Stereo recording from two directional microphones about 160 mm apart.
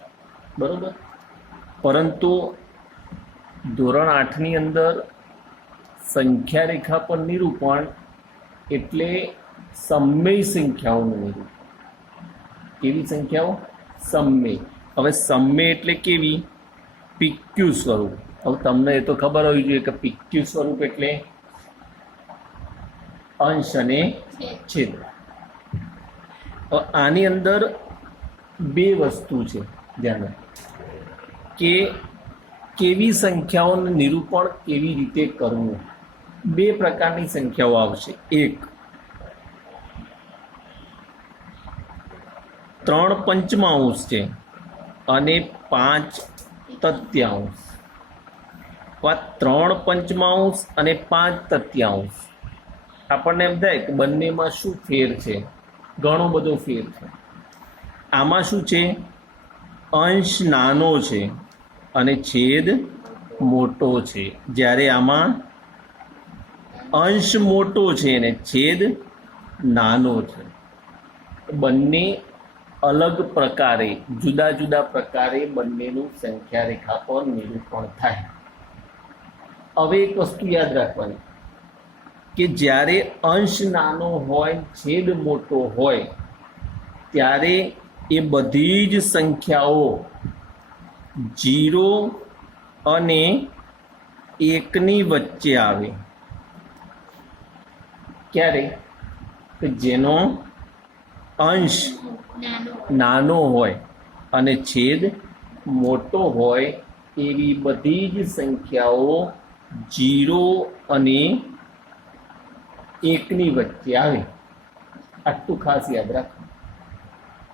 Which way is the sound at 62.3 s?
90° right.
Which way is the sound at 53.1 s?
90° right.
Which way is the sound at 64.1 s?
90° right.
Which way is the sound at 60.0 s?
90° right.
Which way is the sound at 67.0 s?
90° right.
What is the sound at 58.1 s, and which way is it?
Speech, 90° right.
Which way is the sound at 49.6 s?
90° right.